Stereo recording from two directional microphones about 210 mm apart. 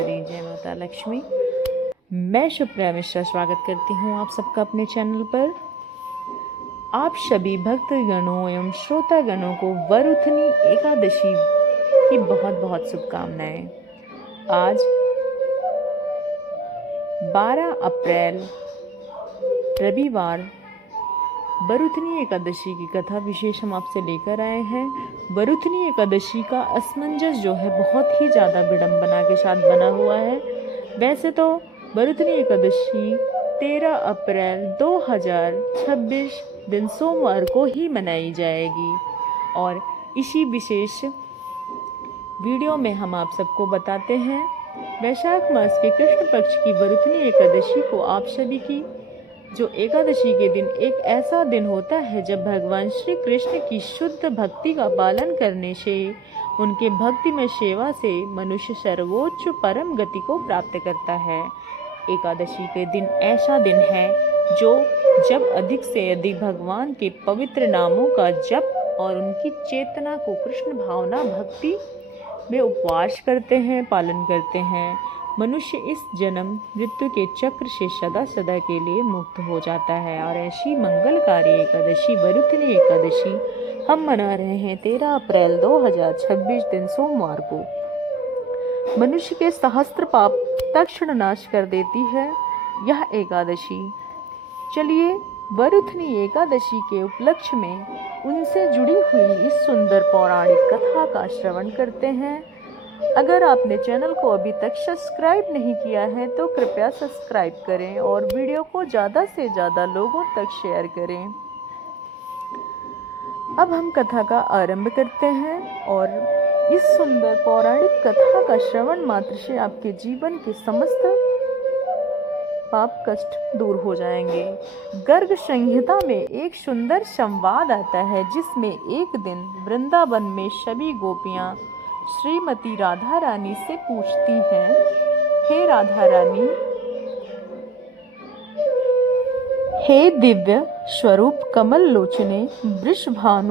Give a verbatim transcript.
जय माता लक्ष्मी। मैं शुभप्रिया मिश्रा स्वागत करती हूँ आप सबका अपने चैनल पर। आप सभी भक्तगणों एवं श्रोतागणों को वरुथनी एकादशी की बहुत बहुत शुभकामनाएं। आज बारह अप्रैल रविवार वरुथनी एकादशी की कथा विशेष हम आपसे लेकर आए हैं। वरुथनी एकादशी का असमंजस जो है बहुत ही ज़्यादा विडंबना के साथ बना हुआ है। वैसे तो वरुथनी एकादशी तेरह अप्रैल दो हज़ार छब्बीस दिन सोमवार को ही मनाई जाएगी और इसी विशेष वीडियो में हम आप सबको बताते हैं वैशाख मास के कृष्ण पक्ष की वरुथनी एकादशी को आप सभी की जो एकादशी के दिन एक ऐसा दिन होता है जब भगवान श्री कृष्ण की शुद्ध भक्ति का पालन करने से उनके भक्ति में सेवा से मनुष्य सर्वोच्च परम गति को प्राप्त करता है। एकादशी के दिन ऐसा दिन है जो जब अधिक से अधिक भगवान के पवित्र नामों का जप और उनकी चेतना को कृष्ण भावना भक्ति में उपवास करते हैं, पालन करते हैं, मनुष्य इस जन्म मृत्यु के चक्र से सदा सदा के लिए मुक्त हो जाता है। और ऐसी मंगलकारी एकादशी वरुथनी एकादशी हम मना रहे हैं तेरह अप्रैल दो हज़ार छब्बीस दिन सोमवार को। मनुष्य के सहस्त्र पाप तत्क्षण नाश कर देती है यह एकादशी। चलिए वरुथनी एकादशी के उपलक्ष्य में उनसे जुड़ी हुई इस सुंदर पौराणिक कथा का श्रवण करते हैं। अगर आपने चैनल को अभी तक सब्सक्राइब नहीं किया है तो कृपया सब्सक्राइब करें और वीडियो को ज़्यादा से ज़्यादा लोगों तक शेयर करें। अब हम कथा का आरंभ करते हैं और इस सुंदर पौराणिक कथा का श्रवण मात्र से आपके जीवन के समस्त पाप कष्ट दूर हो जाएंगे। गर्ग संहिता में एक सुंदर संवाद आता है जिसमें एक दिन वृंदावन में सभी गोपियाँ श्रीमती राधा रानी से पूछती हैं, हे राधा रानी, हे दिव्य स्वरूप कमल लोचने वृषभानु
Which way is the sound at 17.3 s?
15° right (ahead or behind).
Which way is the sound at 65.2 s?
15° right (ahead or behind).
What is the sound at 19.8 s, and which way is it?
Speech, 15° right (ahead or behind).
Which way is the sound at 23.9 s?
20° right (ahead or behind).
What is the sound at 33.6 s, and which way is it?
A woman's voice, 5° right (ahead or behind).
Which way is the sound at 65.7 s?
30° left (ahead or behind).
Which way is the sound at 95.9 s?
50° right (ahead or behind).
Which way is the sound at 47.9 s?
20° right (ahead or behind).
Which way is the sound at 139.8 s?
20° right (ahead or behind).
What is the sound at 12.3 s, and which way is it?
Speech, 5° right (ahead or behind).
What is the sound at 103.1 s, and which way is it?
Speech, 20° right (ahead or behind).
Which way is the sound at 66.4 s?
15° right (ahead or behind).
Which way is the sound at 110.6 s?
50° right (ahead or behind).